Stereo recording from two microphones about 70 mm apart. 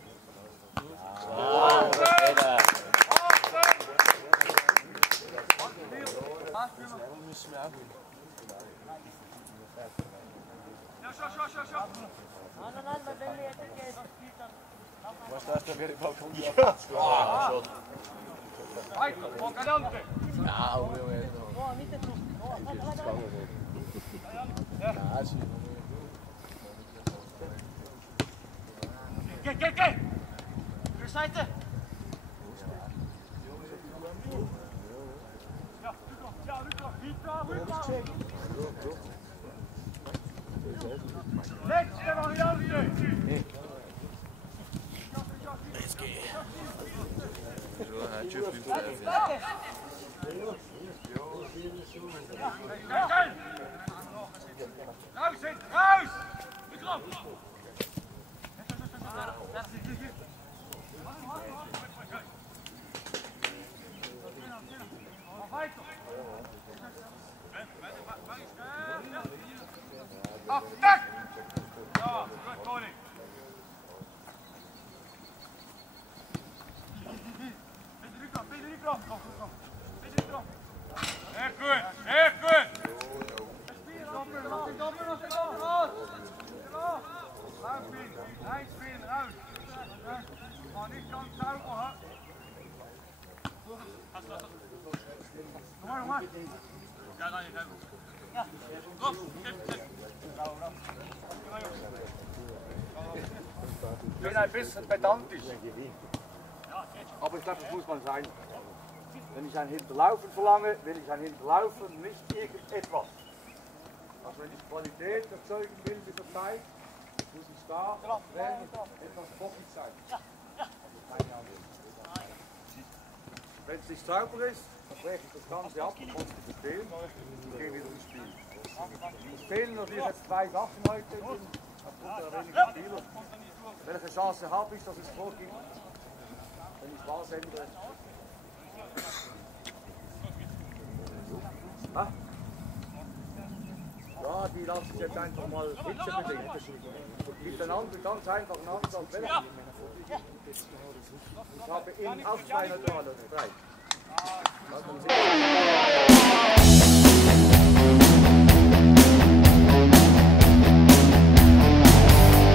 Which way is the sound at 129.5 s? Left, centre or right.
Right.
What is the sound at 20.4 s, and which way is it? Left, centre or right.
Speech, right.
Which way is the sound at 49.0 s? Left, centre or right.
Centre.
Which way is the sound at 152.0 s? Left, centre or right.
Right.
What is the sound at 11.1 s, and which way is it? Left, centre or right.
Speech, centre.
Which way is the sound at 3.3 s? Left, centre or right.
Right.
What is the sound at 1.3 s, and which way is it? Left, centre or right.
Chop, right.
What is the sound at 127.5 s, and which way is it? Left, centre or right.
Speech, right.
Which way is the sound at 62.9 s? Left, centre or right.
Right.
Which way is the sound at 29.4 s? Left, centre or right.
Centre.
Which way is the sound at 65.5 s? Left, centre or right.
Centre.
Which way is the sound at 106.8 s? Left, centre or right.
Centre.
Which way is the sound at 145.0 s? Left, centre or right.
Right.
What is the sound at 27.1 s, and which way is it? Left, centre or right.
Basketball bounce, centre.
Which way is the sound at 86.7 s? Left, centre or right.
Centre.